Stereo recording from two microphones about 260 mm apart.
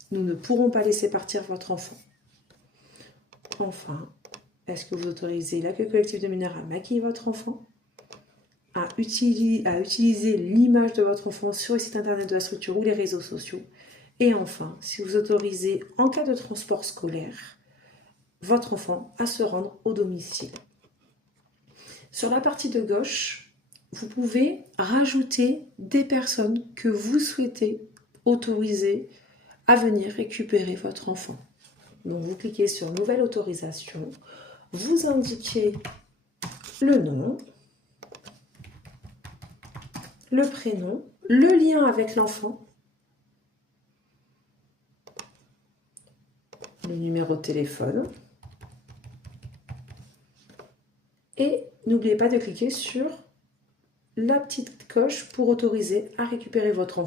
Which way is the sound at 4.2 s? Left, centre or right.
Right.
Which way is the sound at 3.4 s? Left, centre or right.
Right.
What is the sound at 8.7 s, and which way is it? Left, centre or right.
Speech, right.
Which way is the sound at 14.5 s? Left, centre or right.
Right.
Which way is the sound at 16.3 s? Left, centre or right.
Right.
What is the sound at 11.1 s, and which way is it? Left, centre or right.
Speech, right.